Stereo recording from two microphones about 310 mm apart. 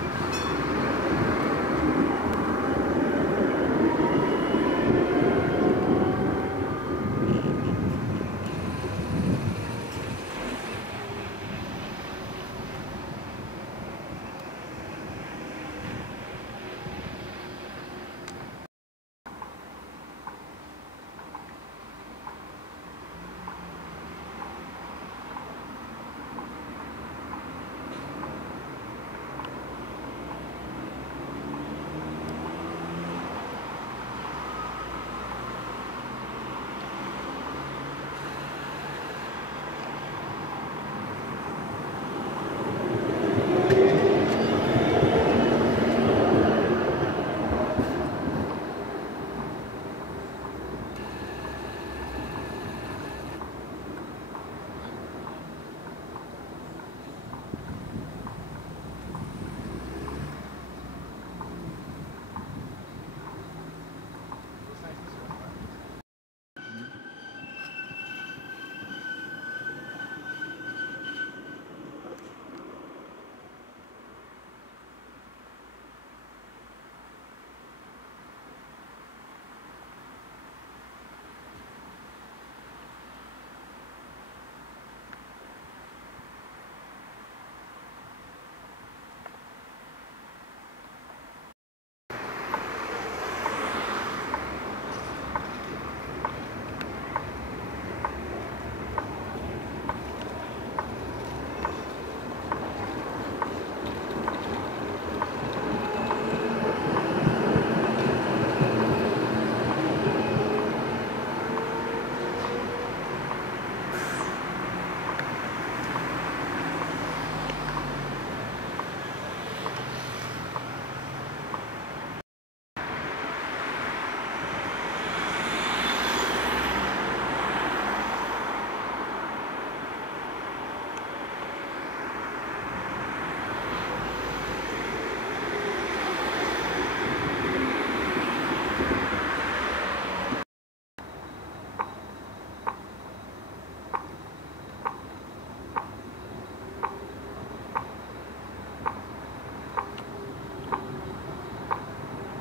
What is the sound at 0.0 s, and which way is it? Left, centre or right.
Train, centre.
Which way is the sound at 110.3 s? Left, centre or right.
Centre.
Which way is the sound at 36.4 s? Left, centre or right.
Centre.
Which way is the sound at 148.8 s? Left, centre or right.
Centre.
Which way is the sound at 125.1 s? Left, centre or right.
Centre.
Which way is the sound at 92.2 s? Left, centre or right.
Centre.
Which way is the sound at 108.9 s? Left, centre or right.
Centre.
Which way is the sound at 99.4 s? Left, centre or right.
Centre.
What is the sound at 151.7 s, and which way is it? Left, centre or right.
Vehicle, centre.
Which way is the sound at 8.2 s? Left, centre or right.
Centre.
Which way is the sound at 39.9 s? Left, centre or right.
Centre.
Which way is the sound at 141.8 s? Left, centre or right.
Centre.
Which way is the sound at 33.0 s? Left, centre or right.
Centre.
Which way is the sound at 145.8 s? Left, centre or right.
Centre.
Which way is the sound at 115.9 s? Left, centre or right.
Centre.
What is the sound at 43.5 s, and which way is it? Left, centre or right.
Train, centre.